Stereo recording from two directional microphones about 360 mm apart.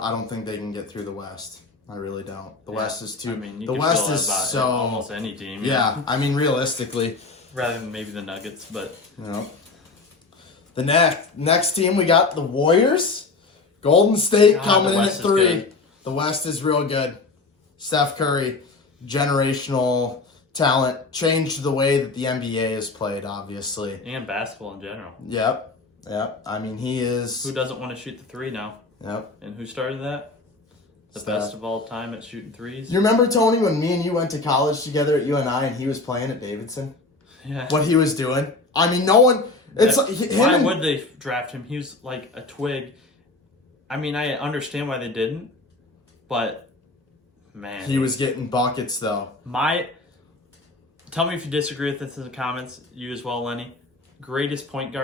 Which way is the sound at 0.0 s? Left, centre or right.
Centre.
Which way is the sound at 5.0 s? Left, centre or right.
Centre.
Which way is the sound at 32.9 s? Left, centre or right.
Centre.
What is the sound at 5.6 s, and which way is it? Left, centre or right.
Speech, centre.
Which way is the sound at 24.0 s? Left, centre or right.
Centre.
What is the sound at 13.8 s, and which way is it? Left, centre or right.
Speech, centre.